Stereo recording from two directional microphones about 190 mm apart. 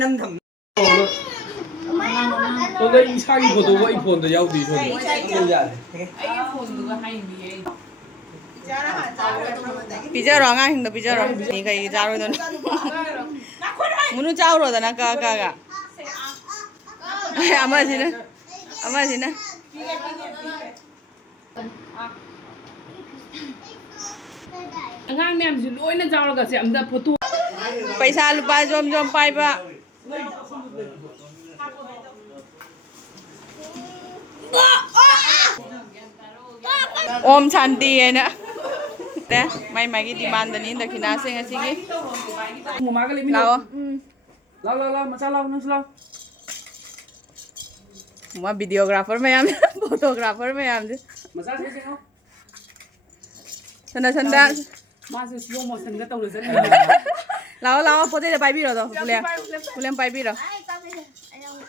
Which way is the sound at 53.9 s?
10° right (ahead or behind).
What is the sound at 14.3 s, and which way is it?
A woman's voice, 20° right (ahead or behind).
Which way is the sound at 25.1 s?
60° left (ahead or behind).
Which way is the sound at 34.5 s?
50° right (ahead or behind).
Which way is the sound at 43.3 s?
Centre (ahead or behind).